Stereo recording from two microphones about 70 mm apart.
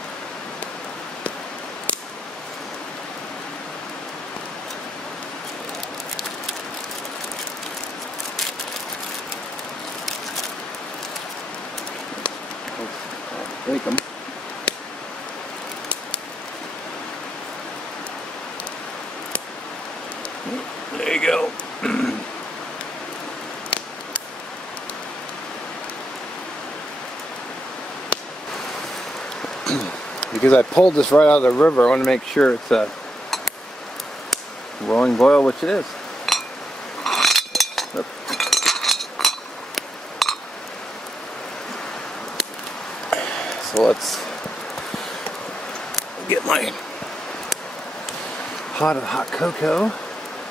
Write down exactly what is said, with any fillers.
Ơi cấm. There you go. Because I pulled this right out of the river, I want to make sure it's a rolling boil, which it is. Oops. So let's get my hot hot cocoa.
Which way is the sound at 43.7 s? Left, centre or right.
Centre.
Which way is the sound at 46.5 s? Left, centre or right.
Centre.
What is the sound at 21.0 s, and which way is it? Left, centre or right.
Speech, centre.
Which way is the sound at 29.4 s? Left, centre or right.
Centre.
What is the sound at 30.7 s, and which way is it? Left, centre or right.
Speech, centre.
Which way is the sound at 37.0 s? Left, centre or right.
Centre.